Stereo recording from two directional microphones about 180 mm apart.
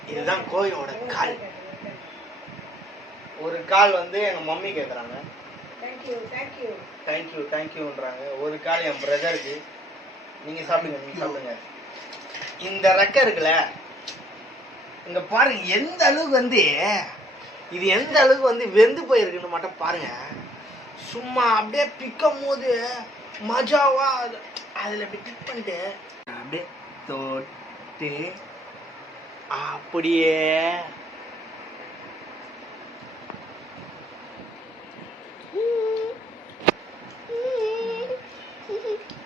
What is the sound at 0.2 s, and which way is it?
A woman's voice, centre (ahead or behind).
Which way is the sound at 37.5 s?
Centre (ahead or behind).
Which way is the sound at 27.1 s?
15° left (ahead or behind).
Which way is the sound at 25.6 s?
20° left (ahead or behind).